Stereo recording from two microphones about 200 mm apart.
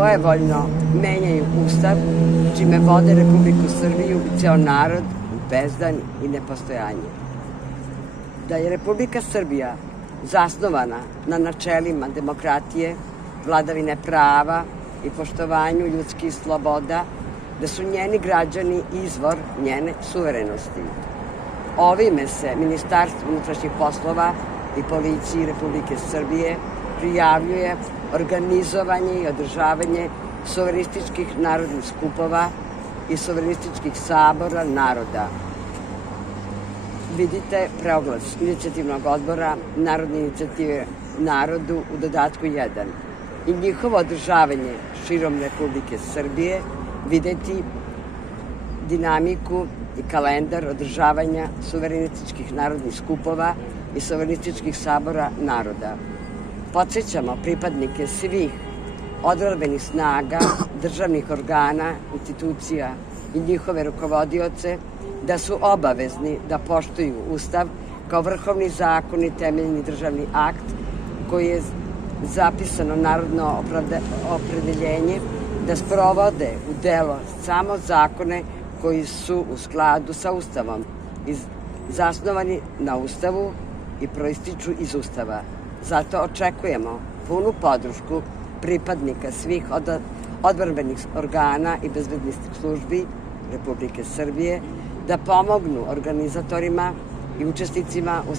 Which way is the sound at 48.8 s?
Centre (ahead or behind).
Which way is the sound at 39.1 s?
Centre (ahead or behind).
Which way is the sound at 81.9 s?
Centre (ahead or behind).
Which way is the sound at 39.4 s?
Centre (ahead or behind).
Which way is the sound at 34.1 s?
Centre (ahead or behind).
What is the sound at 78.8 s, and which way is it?
Speech, centre (ahead or behind).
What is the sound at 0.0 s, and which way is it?
A man's voice, 5° right (ahead or behind).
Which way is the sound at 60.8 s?
Centre (ahead or behind).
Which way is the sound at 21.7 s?
Centre (ahead or behind).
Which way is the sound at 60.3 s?
25° right (ahead or behind).